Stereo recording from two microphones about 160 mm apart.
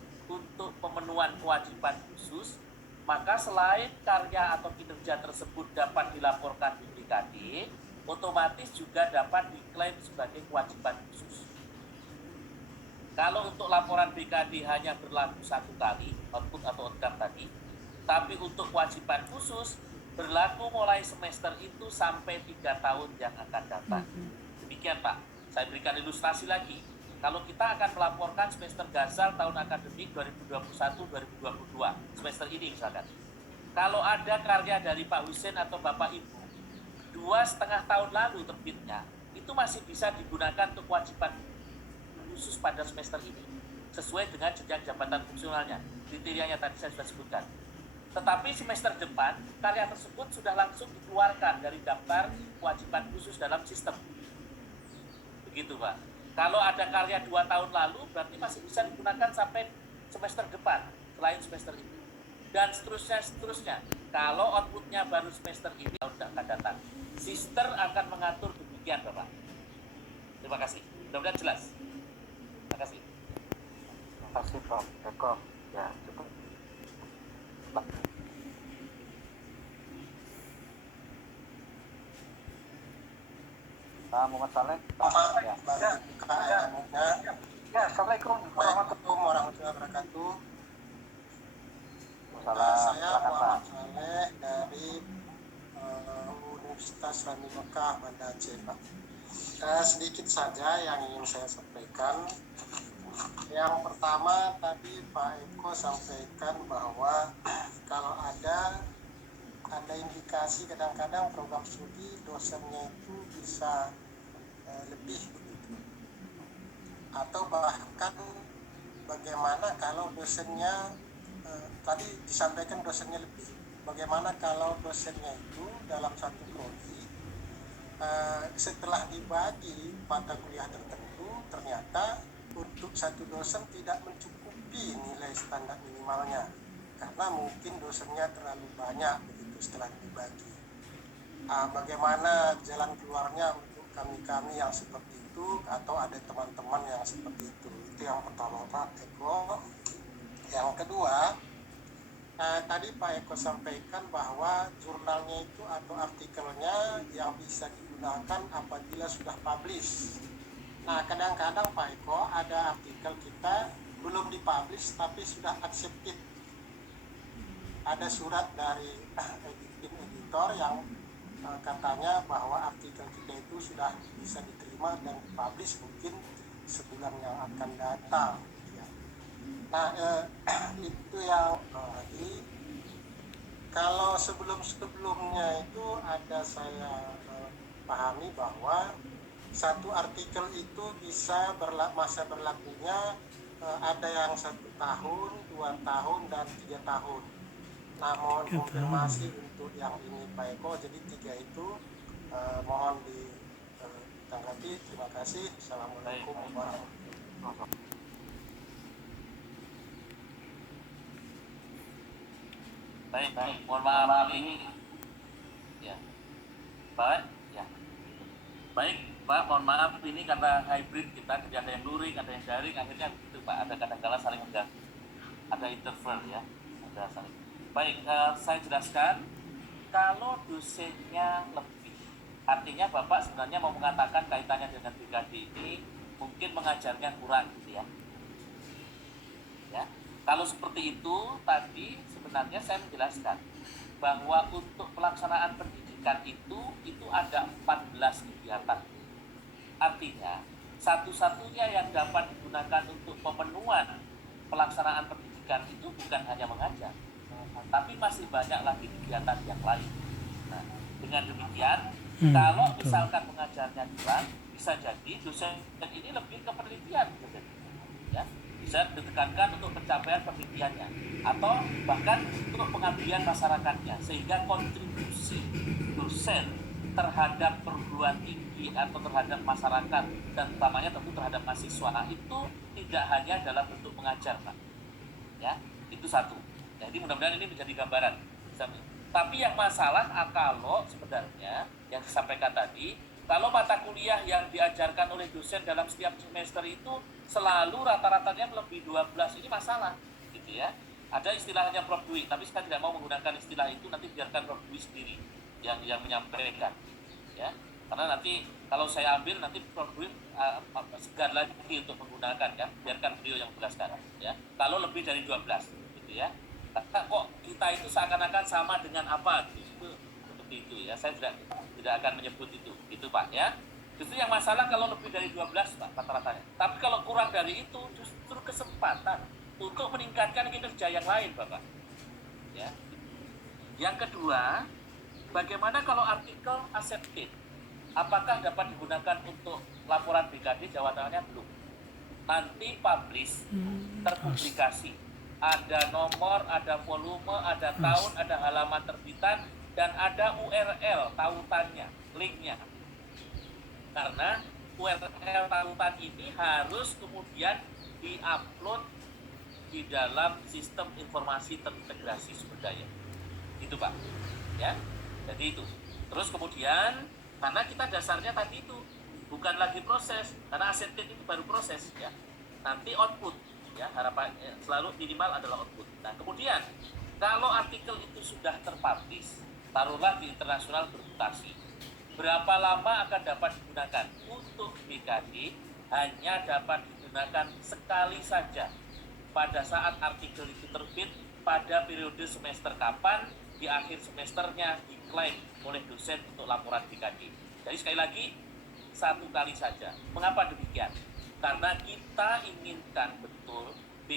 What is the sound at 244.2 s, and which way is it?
Speech, 30° right (ahead or behind).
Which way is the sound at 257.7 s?
20° right (ahead or behind).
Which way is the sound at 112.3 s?
15° right (ahead or behind).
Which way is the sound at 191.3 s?
35° right (ahead or behind).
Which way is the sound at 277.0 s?
20° right (ahead or behind).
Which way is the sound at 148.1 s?
35° right (ahead or behind).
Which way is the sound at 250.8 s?
30° right (ahead or behind).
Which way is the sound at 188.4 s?
30° right (ahead or behind).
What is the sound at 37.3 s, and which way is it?
Speech, 10° right (ahead or behind).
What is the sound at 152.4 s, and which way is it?
Speech, 15° right (ahead or behind).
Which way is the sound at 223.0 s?
30° right (ahead or behind).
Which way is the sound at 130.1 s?
35° right (ahead or behind).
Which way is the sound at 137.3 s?
30° right (ahead or behind).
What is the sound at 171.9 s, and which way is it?
Speech, 15° right (ahead or behind).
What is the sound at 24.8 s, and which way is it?
Speech, 10° right (ahead or behind).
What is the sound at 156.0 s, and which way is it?
Speech, 15° right (ahead or behind).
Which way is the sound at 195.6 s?
35° right (ahead or behind).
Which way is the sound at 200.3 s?
30° right (ahead or behind).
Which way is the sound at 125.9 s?
35° right (ahead or behind).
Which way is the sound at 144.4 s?
35° right (ahead or behind).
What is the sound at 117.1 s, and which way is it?
Speech, 15° right (ahead or behind).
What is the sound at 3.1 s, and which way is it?
Speech, 10° right (ahead or behind).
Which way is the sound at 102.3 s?
15° right (ahead or behind).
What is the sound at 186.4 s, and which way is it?
Speech, 35° right (ahead or behind).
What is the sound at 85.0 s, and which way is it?
A man's voice, 15° right (ahead or behind).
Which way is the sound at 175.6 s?
10° right (ahead or behind).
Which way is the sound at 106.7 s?
35° right (ahead or behind).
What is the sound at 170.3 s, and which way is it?
A man's voice, 30° right (ahead or behind).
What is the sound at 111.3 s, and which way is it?
Speech, 30° right (ahead or behind).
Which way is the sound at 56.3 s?
10° right (ahead or behind).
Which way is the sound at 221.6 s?
25° right (ahead or behind).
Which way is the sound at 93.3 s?
30° right (ahead or behind).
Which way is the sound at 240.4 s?
30° right (ahead or behind).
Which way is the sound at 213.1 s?
15° right (ahead or behind).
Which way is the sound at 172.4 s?
30° right (ahead or behind).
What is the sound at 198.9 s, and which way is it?
A man's voice, 15° right (ahead or behind).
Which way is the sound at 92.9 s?
10° right (ahead or behind).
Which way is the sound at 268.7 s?
20° right (ahead or behind).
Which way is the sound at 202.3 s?
30° right (ahead or behind).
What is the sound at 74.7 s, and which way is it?
Speech, 30° right (ahead or behind).